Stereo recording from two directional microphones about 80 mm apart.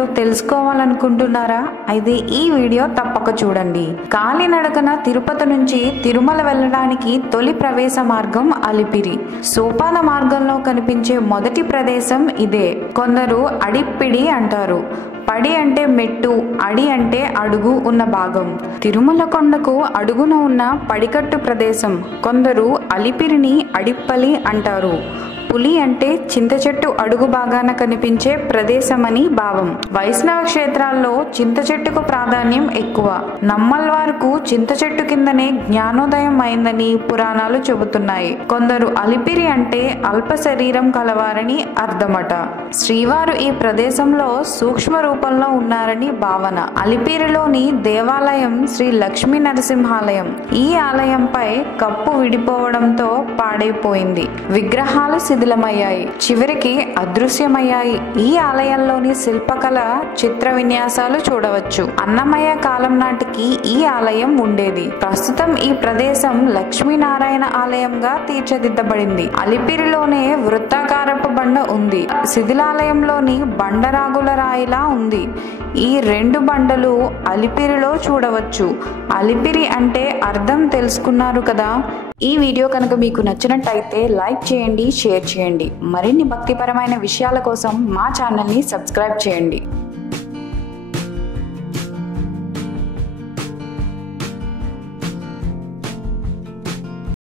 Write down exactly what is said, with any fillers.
తెలుసుకోవాలనుకుంటున్నారా? అయితే ఈ వీడియో తప్పక చూడండి. కాలినడకన తిరుపతి నుంచి తిరుమల వెళ్ళడానికి తొలి ప్రవేశ మార్గం అలిపిరి. సోపాన మార్గంలో కనిపించే మొదటి ప్రదేశం ఇదే. కొందరు అడిప్పిడి అంటారు. పడి అంటే మెట్టు, అడి అంటే అడుగు ఉన్న భాగం. తిరుమల కొండకు అడుగున ఉన్న పడికట్టు ప్రదేశం. కొందరు అలిపిరిని అడిప్పలి అంటారు. పులి అంటే చింత చెట్టు అడుగు భాగాన కనిపించే ప్రదేశమని భావం. వైష్ణవ క్షేత్రాల్లో చింత చెట్టుకు ప్రాధాన్యం ఎక్కువ. నమ్మల్వారుకు చింత చెట్టు కిందనే జ్ఞానోదయం అయిందని పురాణాలు చెబుతున్నాయి. కొందరు అలిపిరి అంటే అల్ప శరీరం కలవారని అర్థమట. శ్రీవారు ఈ ప్రదేశంలో సూక్ష్మ రూపంలో ఉన్నారని భావన. అలిపిరిలోని దేవాలయం శ్రీ లక్ష్మీ నరసింహాలయం. ఈ ఆలయంపై కప్పు విడిపోవడంతో పాడైపోయింది. విగ్రహాలు శిథిలమయ్యాయి, చివరికి అదృశ్యమయ్యాయి. ఈ ఆలయంలోని శిల్పకళ, చిత్ర విన్యాసాలు చూడవచ్చు. అన్నమయ్య కాలం నాటికి ఈ ఆలయం ఉండేది. ప్రస్తుతం ఈ ప్రదేశం లక్ష్మీనారాయణ ఆలయంగా తీర్చిదిద్దబడింది. అలిపిరిలోనే వృత్తాకారపు బండ ఉంది. శిథిలాలయంలోని బండరాగుల రాయిలా ఉంది. ఈ రెండు బండలు అలిపిరిలో చూడవచ్చు. అలిపిరి అంటే అర్థం తెలుసుకున్నారు కదా. ఈ వీడియో కనుక మీకు నచ్చినట్టయితే లైక్ చేయండి, షేర్ చేయండి. మరిన్ని భక్తిపరమైన విషయాల కోసం మా ఛానల్ని సబ్స్క్రైబ్ చేయండి.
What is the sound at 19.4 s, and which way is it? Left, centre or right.
A woman's voice, left.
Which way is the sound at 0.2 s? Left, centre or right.
Left.